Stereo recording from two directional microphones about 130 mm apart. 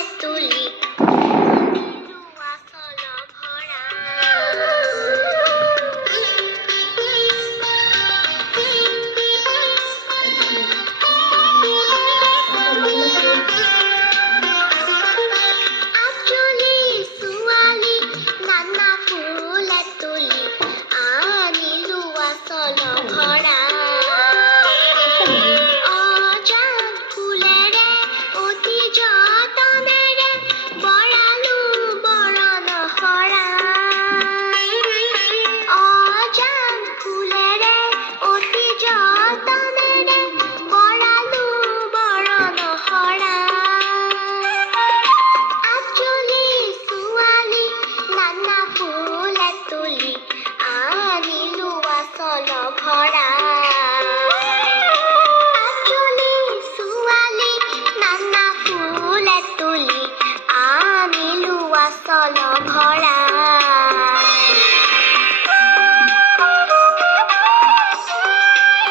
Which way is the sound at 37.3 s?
15° left (ahead or behind).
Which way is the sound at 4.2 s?
25° left (ahead or behind).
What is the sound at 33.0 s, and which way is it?
Child singing, 20° left (ahead or behind).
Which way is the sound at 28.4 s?
30° left (ahead or behind).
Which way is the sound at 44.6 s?
10° left (ahead or behind).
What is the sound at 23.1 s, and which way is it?
Music, 35° left (ahead or behind).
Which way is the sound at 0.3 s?
30° left (ahead or behind).